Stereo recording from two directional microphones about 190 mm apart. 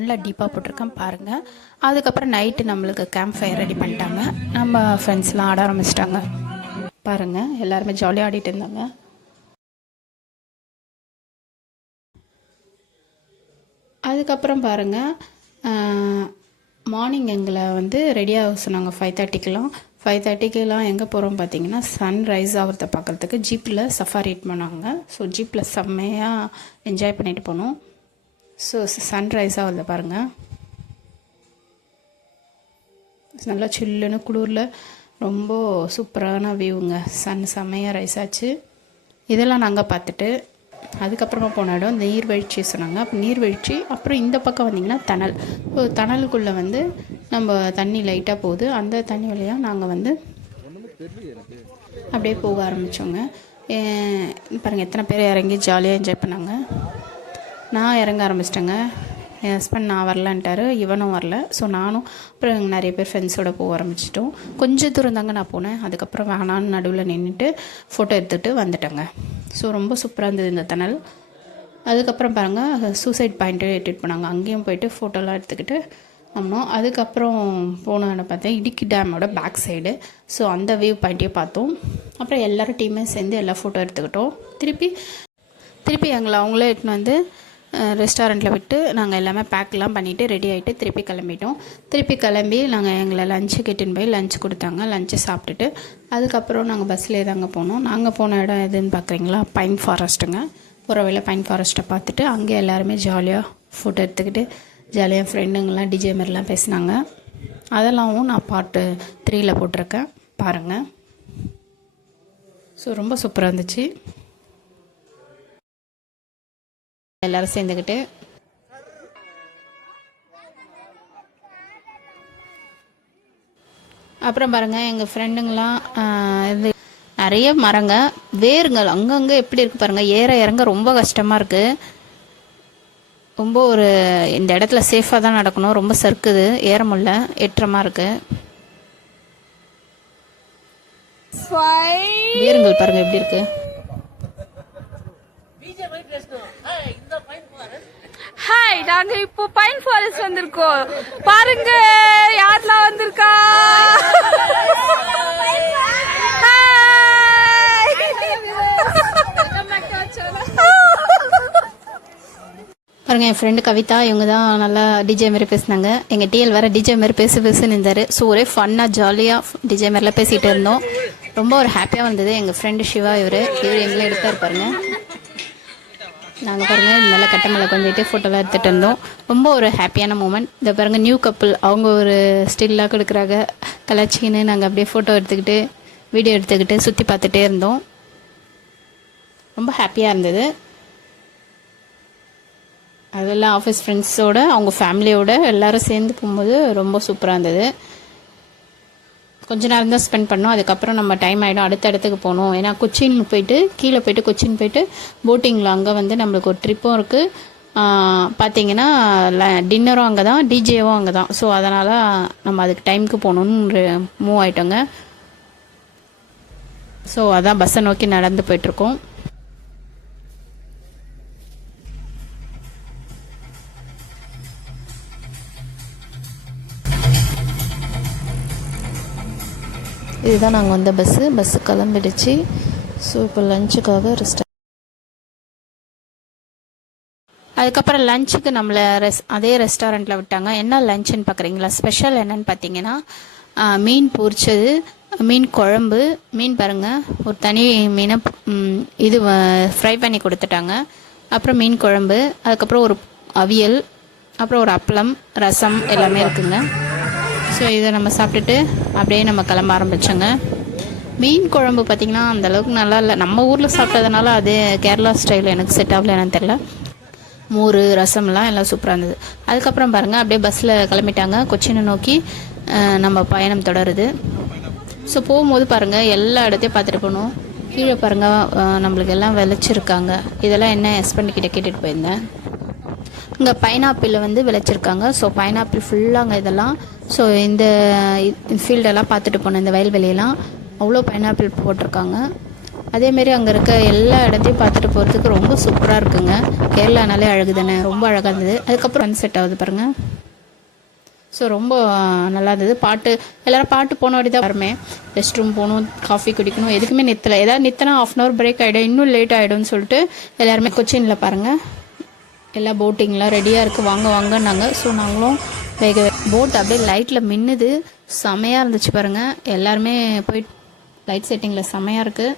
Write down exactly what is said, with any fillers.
நல்லா டீப்பாக போட்டிருக்கேன் பாருங்கள். அதுக்கப்புறம் நைட்டு நம்மளுக்கு கேம்ப் ஃபயர் ரெடி பண்ணிட்டாங்க. நம்ம ஃப்ரெண்ட்ஸ்லாம் ஆட ஆரம்பிச்சிட்டாங்க பாருங்கள். எல்லாருமே ஜாலியாக ஆடிட்டு இருந்தாங்க. அதுக்கப்புறம் பாருங்கள் மார்னிங் எங்களை வந்து ரெடியாக சொன்னாங்க ஃபைவ் தேர்ட்டிக்கெலாம். ஃபைவ் தேர்ட்டிக்கெலாம் எங்கே போகிறோம் பார்த்தீங்கன்னா சன் ரைஸ் ஆகிறத பார்க்குறதுக்கு ஜீப்பில் சஃபாரி பண்ணாங்க. ஸோ ஜீப்பில் செம்மையாக என்ஜாய் பண்ணிட்டு போனோம். ஸோ சன் ரைஸ் ஆகிறத பாருங்கள். நல்லா சில்லுன்னு குளிரில் ரொம்ப சூப்பரான வியூங்க. சன் செம்மையாக ரைஸ் ஆச்சு. இதெல்லாம் நாங்கள் பார்த்துட்டு அதுக்கப்புறமா போன இடம் நீர்வீழ்ச்சி சொன்னாங்க. அப்போ நீர்வீழ்ச்சி அப்புறம் இந்த பக்கம் வந்திங்கன்னா தணல். தணலுக்குள்ளே வந்து நம்ம தண்ணி லைட்டாக போகுது. அந்த தண்ணி வழியாக நாங்கள் வந்து அப்படியே போக ஆரம்பித்தோங்க. பாருங்கள் எத்தனை பேர் இறங்கி ஜாலியாக என்ஜாய் பண்ணாங்க. நான் இறங்க ஆரம்பிச்சிட்டேங்க. என் ஹஸ்பண்ட் நான் வரலன்ட்டார், இவனும் வரல. ஸோ நானும் அப்புறம் நிறைய பேர் ஃப்ரெண்ட்ஸோடு போக ஆரம்பிச்சிட்டோம். கொஞ்சம் தூரம் தாங்க நான் போனேன். அதுக்கப்புறம் வேணான்னு நடுவில் நின்றுட்டு ஃபோட்டோ எடுத்துகிட்டு வந்துட்டேங்க. ஸோ ரொம்ப சூப்பராக இருந்தது இந்த தணல். அதுக்கப்புறம் பாருங்கள் சூசைட் பாயிண்ட்டு எடுத்துகிட்டு போனாங்க. அங்கேயும் போயிட்டு ஃபோட்டோலாம் எடுத்துக்கிட்டு வந்தோம். அதுக்கப்புறம் போனோன்னு பார்த்தா இடுக்கி டேமோட பேக் சைடு. ஸோ அந்த வியூ பாயிண்ட்டையும் பார்த்தோம். அப்புறம் எல்லோரும் டீமே சேர்ந்து எல்லா ஃபோட்டோ எடுத்துக்கிட்டோம். திருப்பி திருப்பி எங்களை அவங்களே எடுத்துன்னு வந்து ரெஸ்டாரண்ட்டில் விட்டு நாங்கள் எல்லாமே பேக்கெலாம் பண்ணிவிட்டு ரெடி ஆகிட்டு திருப்பி கிளம்பிட்டோம். திருப்பி கிளம்பி நாங்கள் எங்களை லஞ்சு கெட்டின்னு போய் லஞ்ச் கொடுத்தாங்க. லஞ்சு சாப்பிட்டுட்டு அதுக்கப்புறம் நாங்கள் பஸ்லேயே தாங்க போனோம். நாங்கள் போன இடம் எதுன்னு பார்க்குறீங்களா, பைன் ஃபாரஸ்ட்டுங்க. புறவையில் பைன் ஃபாரஸ்ட்டை பார்த்துட்டு அங்கே எல்லாருமே ஜாலியாக ஃபோட்டோ எடுத்துக்கிட்டு ஜாலியாக ஃப்ரெண்டுங்கள்லாம் டிஜே மாதிரிலாம் பேசினாங்க. அதெல்லாம் நான் பார்ட்டு த்ரீயில் போட்டிருக்கேன் பாருங்கள். ஸோ ரொம்ப சூப்பராக இருந்துச்சு. எல்லோரும் சேர்ந்துக்கிட்டு அப்புறம் பாருங்கள் எங்கள் ஃப்ரெண்டுங்களாம் இது நிறைய மரங்க வேருங்கள் அங்கங்கே எப்படி இருக்குது பாருங்கள். ஏற இறங்க ரொம்ப கஷ்டமாக இருக்குது. ரொம்ப ஒரு இந்த இடத்துல சேஃபாக தான் நடக்கணும். ரொம்ப சறுக்குது, ஏற முடியல, ஏற்றமாக இருக்குது. வேருங்கள் பாருங்கள் எப்படி இருக்குது. ஹாய், நாங்க இப்போ பைன் ஃபாரஸ்ட் வந்திருக்கோம். பாருங்க யாரெல்லாம் வந்திருக்கா. பாருங்கள், என் ஃப்ரெண்டு கவிதா இவங்க தான் நல்லா டிஜே மாதிரி பேசினாங்க. எங்கள் டிஎல் வேறு டிஜே மாதிரி பேசி பேசுன்னு இருந்தார். ஸோ ஒரே ஃபன்னாக ஜாலியாக டிஜே மாதிரிலாம் பேசிகிட்டு இருந்தோம். ரொம்ப ஒரு ஹாப்பியாக வந்தது. எங்கள் ஃப்ரெண்டு சிவா இவர் இவர் எங்களாம் எடுத்தார் பாருங்கள். நாங்கள் பாருங்கள் இந்த மேலே கட்ட மேலே கொஞ்சிட்டு ஃபோட்டோலாம் எடுத்துகிட்டு இருந்தோம். ரொம்ப ஒரு ஹாப்பியான மூமெண்ட். இதை பாருங்கள், நியூ கப்புள் அவங்க ஒரு ஸ்டில்லாக கொடுக்குறாங்க கலாச்சின்னு. நாங்கள் அப்படியே ஃபோட்டோ எடுத்துக்கிட்டு வீடியோ எடுத்துக்கிட்டு சுற்றி பார்த்துட்டே இருந்தோம். ரொம்ப ஹாப்பியாக இருந்தது. அதெல்லாம் ஆஃபீஸ் ஃப்ரெண்ட்ஸோடு அவங்க ஃபேமிலியோடு எல்லோரும் சேர்ந்து போகும்போது ரொம்ப சூப்பராக இருந்தது. கொஞ்ச நேரம் தான் ஸ்பெண்ட் பண்ணோம். அதுக்கப்புறம் நம்ம டைம் ஆகிடும், அடுத்த இடத்துக்கு போகணும். ஏன்னா கொச்சின் போயிட்டு கீழே போய்ட்டு கொச்சின் போய்ட்டு போட்டிங்கில் அங்கே வந்து நம்மளுக்கு ஒரு ட்ரிப்பும் இருக்குது. பார்த்தீங்கன்னா டின்னரும் அங்கே தான், டிஜேவும் அங்கே தான். ஸோ அதனால் நம்ம அதுக்கு டைமுக்கு போகணுன்னு மூவ் ஆகிட்டோங்க. ஸோ அதான் பஸ்ஸை நோக்கி நடந்து போயிட்டுருக்கோம். இதுதான் நாங்கள் வந்த பஸ்ஸு. பஸ்ஸு கிளம்பிடுச்சு. ஸோ இப்போ லஞ்சுக்காக ரெஸ்ட். அதுக்கப்புறம் லஞ்சுக்கு நம்மளை ரெஸ் அதே ரெஸ்டாரண்ட்டில் விட்டாங்க. என்ன லஞ்சுன்னு பார்க்குறீங்களா? ஸ்பெஷல் என்னன்னு பார்த்தீங்கன்னா மீன் பொரிச்சது, மீன் குழம்பு, மீன் பாருங்கள் ஒரு தனி மீனை இது ஃப்ரை பண்ணி கொடுத்துட்டாங்க. அப்புறம் மீன் குழம்பு, அதுக்கப்புறம் ஒரு அவியல், அப்புறம் ஒரு அப்பளம், ரசம் எல்லாமே இருக்குங்க. ஸோ இதை நம்ம சாப்பிட்டுட்டு அப்படியே நம்ம கிளம்ப ஆரம்பித்தோங்க. மீன் குழம்பு பார்த்திங்கன்னா அந்தளவுக்கு நல்லா இல்லை. நம்ம ஊரில் சாப்பிட்டதுனால அதே கேரளா ஸ்டைலில் எனக்கு செட் ஆகல என்னன்னு தெரியல. மோர் ரசம்லாம் எல்லாம் சூப்பராக இருந்தது. அதுக்கப்புறம் பாருங்கள் அப்படியே பஸ்ஸில் கிளம்பிட்டாங்க. கொச்சினை நோக்கி நம்ம பயணம் தொடருது. ஸோ போகும்போது பாருங்கள் எல்லா இடத்தையும் பார்த்துட்டு போகணும். கீழே பாருங்கள் நம்மளுக்கு எல்லாம் விளைச்சிருக்காங்க. இதெல்லாம் என்ன ஹஸ்பண்ட் கிட்ட கேட்டுட்டு போயிருந்தேன். இங்கே பைனாப்பிள் வந்து விளைச்சிருக்காங்க. ஸோ பைனாப்பிள் ஃபுல்லாங்க இதெல்லாம். ஸோ இந்த ஃபீல்டெல்லாம் பார்த்துட்டு போனேன். இந்த வயல்வெளியெல்லாம் அவ்வளோ பைனாப்பிள் போட்டிருக்காங்க. அதேமாரி அங்கே இருக்க எல்லா இடத்தையும் பார்த்துட்டு போகிறதுக்கு ரொம்ப சூப்பராக இருக்குங்க. கேரளானாலே அழகு தானே, ரொம்ப அழகாக இருந்தது. அதுக்கப்புறம் சன்செட் ஆகுது பாருங்கள். ஸோ ரொம்ப நல்லா இருந்தது. பாட்டு எல்லோரும் பாட்டு போன வாட்டி தான் வருமே. ரெஸ்ட் ரூம் போகணும், காஃபி குடிக்கணும், எதுக்குமே நிறுத்தலை. ஏதாவது நிறுத்தினா ஆஃப் அன் ஹவர் பிரேக் ஆகிடும், இன்னும் லேட் ஆகிடும்னு சொல்லிட்டு எல்லாருமே கொச்சினில் பாருங்கள் எல்லா போட்டிங்லாம் ரெடியாக இருக்குது, வாங்க வாங்கன்னாங்க. ஸோ நாங்களும் வேக போட் அப்படியே லைட்டில் மின்னுது, செமையாக இருந்துச்சு பாருங்கள். எல்லாருமே போய் லைட் செட்டிங்கில் செமையாக இருக்குது.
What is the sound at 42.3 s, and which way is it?
A woman's voice, 45° left (ahead or behind).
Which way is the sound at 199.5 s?
35° left (ahead or behind).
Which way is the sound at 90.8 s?
50° left (ahead or behind).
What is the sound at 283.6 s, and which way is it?
A woman's voice, 45° left (ahead or behind).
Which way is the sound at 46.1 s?
45° left (ahead or behind).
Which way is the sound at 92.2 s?
45° left (ahead or behind).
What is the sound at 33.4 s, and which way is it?
A woman's voice, 45° left (ahead or behind).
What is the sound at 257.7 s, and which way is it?
A woman's voice, 45° left (ahead or behind).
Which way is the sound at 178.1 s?
40° left (ahead or behind).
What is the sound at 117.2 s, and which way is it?
A woman's voice, 40° left (ahead or behind).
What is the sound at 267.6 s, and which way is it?
A woman's voice, 45° left (ahead or behind).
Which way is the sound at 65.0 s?
55° left (ahead or behind).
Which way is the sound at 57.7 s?
50° left (ahead or behind).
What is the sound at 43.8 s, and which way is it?
A woman's voice, 45° left (ahead or behind).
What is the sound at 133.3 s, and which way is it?
A woman's voice, 45° left (ahead or behind).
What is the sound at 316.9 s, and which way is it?
A woman's voice, 50° left (ahead or behind).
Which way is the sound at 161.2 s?
15° right (ahead or behind).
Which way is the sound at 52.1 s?
40° left (ahead or behind).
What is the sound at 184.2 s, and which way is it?
Speech, 45° left (ahead or behind).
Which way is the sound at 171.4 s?
45° left (ahead or behind).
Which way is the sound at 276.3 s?
45° left (ahead or behind).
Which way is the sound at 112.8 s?
45° left (ahead or behind).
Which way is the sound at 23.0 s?
45° left (ahead or behind).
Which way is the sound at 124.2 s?
40° left (ahead or behind).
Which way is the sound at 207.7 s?
35° left (ahead or behind).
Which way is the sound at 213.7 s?
50° left (ahead or behind).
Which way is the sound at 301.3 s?
40° left (ahead or behind).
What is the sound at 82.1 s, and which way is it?
A woman's voice, 35° left (ahead or behind).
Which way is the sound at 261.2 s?
45° left (ahead or behind).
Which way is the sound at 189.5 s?
35° left (ahead or behind).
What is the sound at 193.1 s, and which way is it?
Speech, 30° left (ahead or behind).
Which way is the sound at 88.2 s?
60° left (ahead or behind).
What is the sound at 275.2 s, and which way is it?
A woman's voice, 45° left (ahead or behind).